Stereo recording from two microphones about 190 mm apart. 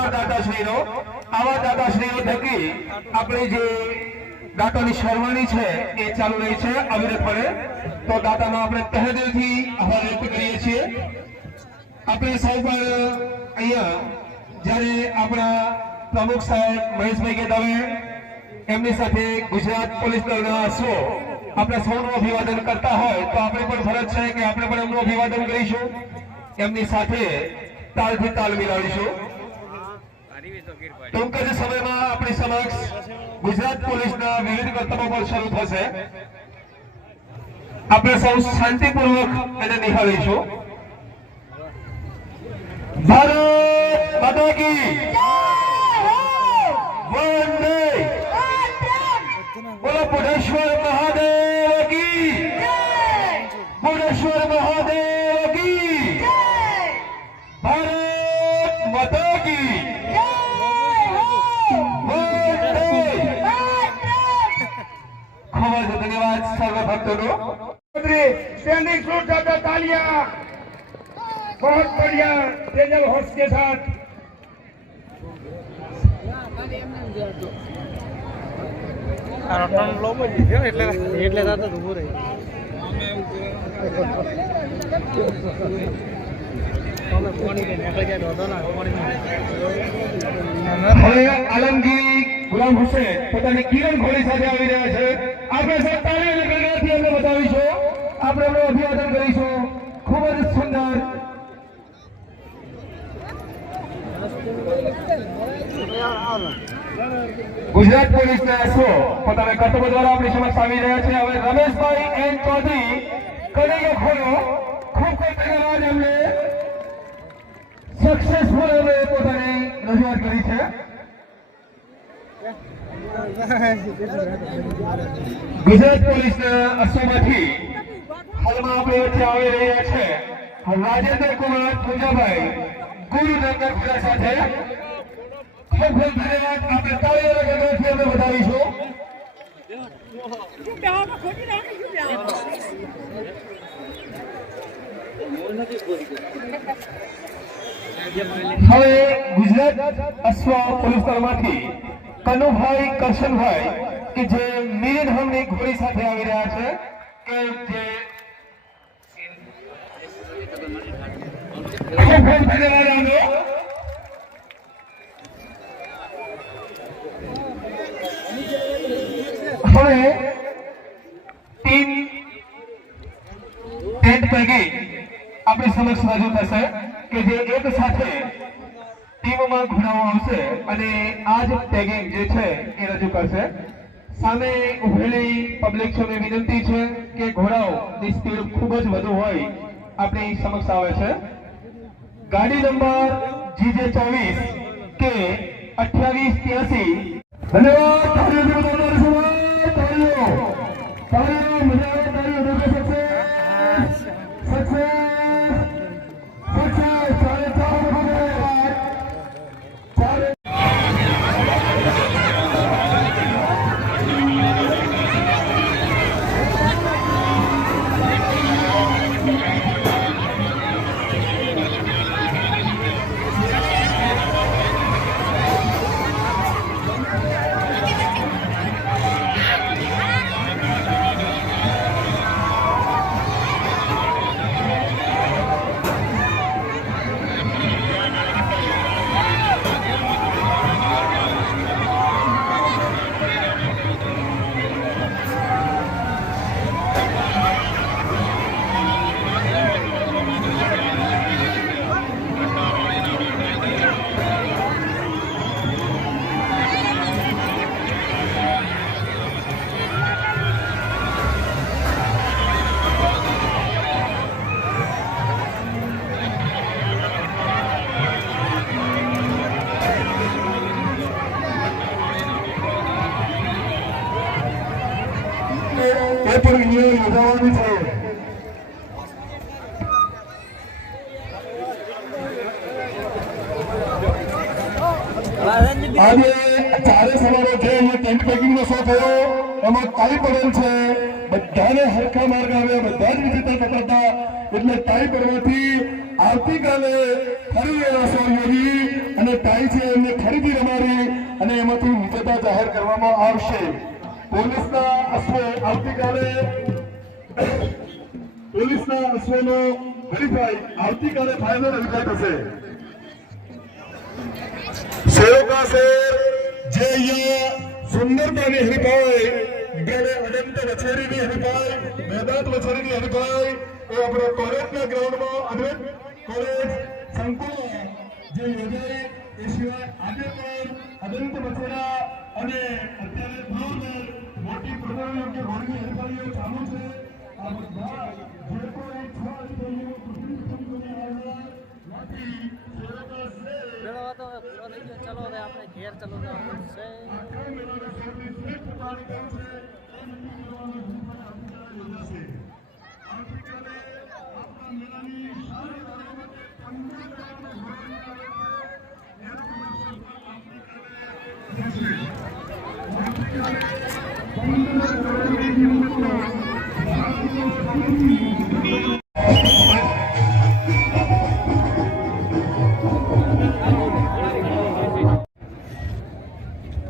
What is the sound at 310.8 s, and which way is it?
A man's voice, 40° left (ahead or behind).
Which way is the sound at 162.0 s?
75° left (ahead or behind).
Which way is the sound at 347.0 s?
55° right (ahead or behind).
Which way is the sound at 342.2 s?
75° left (ahead or behind).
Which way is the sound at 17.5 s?
Centre (ahead or behind).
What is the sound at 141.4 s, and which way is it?
Chatter, 35° right (ahead or behind).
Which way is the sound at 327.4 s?
25° right (ahead or behind).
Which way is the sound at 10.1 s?
45° left (ahead or behind).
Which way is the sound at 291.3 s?
35° right (ahead or behind).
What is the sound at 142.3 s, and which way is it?
Chatter, 60° right (ahead or behind).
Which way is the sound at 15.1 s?
25° right (ahead or behind).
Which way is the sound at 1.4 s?
Centre (ahead or behind).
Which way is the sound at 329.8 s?
60° right (ahead or behind).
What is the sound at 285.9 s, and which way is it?
A man's voice, 60° right (ahead or behind).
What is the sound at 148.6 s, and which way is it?
A man's voice, 25° right (ahead or behind).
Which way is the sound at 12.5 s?
50° left (ahead or behind).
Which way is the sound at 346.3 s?
55° right (ahead or behind).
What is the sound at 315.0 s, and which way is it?
A man's voice, 70° left (ahead or behind).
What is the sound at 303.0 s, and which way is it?
Speech, centre (ahead or behind).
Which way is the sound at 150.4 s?
10° left (ahead or behind).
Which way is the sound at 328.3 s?
65° right (ahead or behind).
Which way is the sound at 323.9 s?
5° left (ahead or behind).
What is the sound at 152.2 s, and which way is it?
A man's voice, 5° left (ahead or behind).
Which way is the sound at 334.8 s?
5° right (ahead or behind).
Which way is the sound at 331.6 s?
25° left (ahead or behind).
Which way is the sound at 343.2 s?
50° right (ahead or behind).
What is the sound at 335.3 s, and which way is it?
A man's voice, 20° right (ahead or behind).